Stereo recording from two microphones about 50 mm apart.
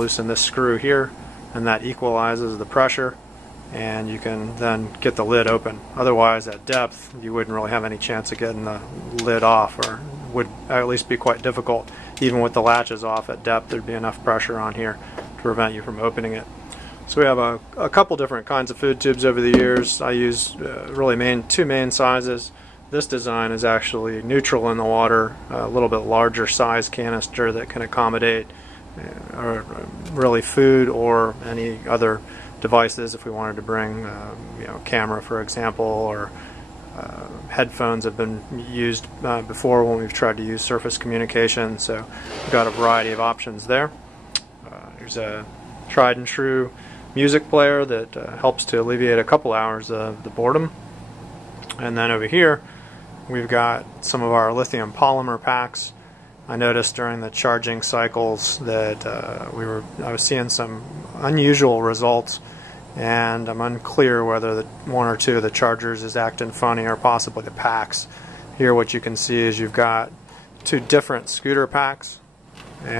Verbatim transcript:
Loosen this screw here, and that equalizes the pressure, and you can then get the lid open. Otherwise, at depth, you wouldn't really have any chance of getting the lid off, or would at least be quite difficult. Even with the latches off at depth, there'd be enough pressure on here to prevent you from opening it. So we have a, a couple different kinds of food tubes over the years. I use uh, really main two main sizes. This design is actually neutral in the water, a little bit larger size canister that can accommodate uh, really food or any other devices. If we wanted to bring uh, you know, camera, for example, or uh, headphones have been used uh, before when we've tried to use surface communication. So we've got a variety of options there. Uh, here's a tried and true music player that uh, helps to alleviate a couple hours of the boredom. And then over here we've got some of our lithium polymer packs. I noticed during the charging cycles that uh, we were I was seeing some unusual results, and I'm unclear whether the one or two of the chargers is acting funny or possibly the packs. Here what you can see is you've got two different scooter packs.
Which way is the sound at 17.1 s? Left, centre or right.
Left.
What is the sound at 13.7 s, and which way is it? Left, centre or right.
Speech, left.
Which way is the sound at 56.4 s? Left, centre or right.
Left.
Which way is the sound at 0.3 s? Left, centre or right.
Left.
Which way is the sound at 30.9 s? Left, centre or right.
Left.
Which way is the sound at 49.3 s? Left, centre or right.
Left.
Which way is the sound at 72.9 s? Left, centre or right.
Left.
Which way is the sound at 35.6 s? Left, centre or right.
Left.